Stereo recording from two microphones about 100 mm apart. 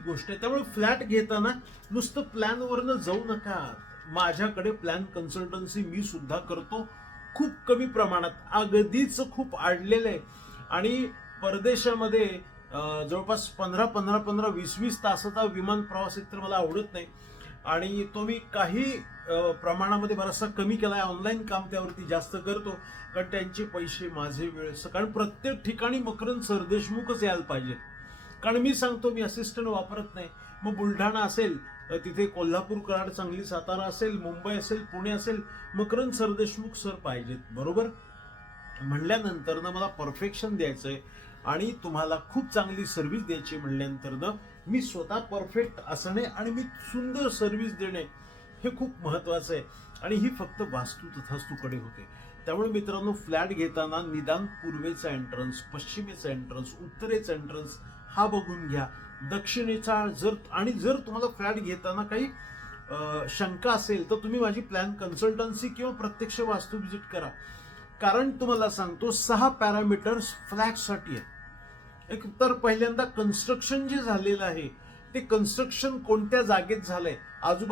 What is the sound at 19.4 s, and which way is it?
A man's voice, 20° left (ahead or behind).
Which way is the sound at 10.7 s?
20° left (ahead or behind).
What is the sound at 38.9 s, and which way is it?
Speech, 15° left (ahead or behind).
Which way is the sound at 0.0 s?
15° left (ahead or behind).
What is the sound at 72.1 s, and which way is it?
Speech, 15° left (ahead or behind).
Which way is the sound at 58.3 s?
20° left (ahead or behind).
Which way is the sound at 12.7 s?
20° left (ahead or behind).